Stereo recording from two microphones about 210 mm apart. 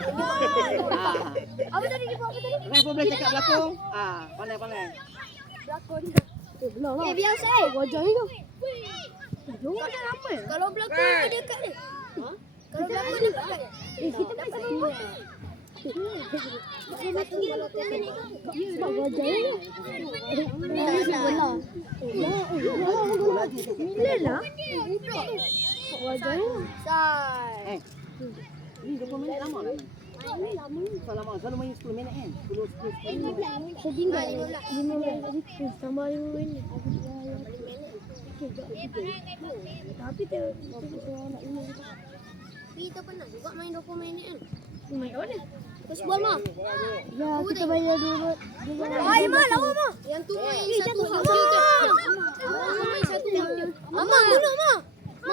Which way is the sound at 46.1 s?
25° right (ahead or behind).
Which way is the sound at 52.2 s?
15° right (ahead or behind).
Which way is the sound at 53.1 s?
25° right (ahead or behind).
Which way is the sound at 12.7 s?
15° right (ahead or behind).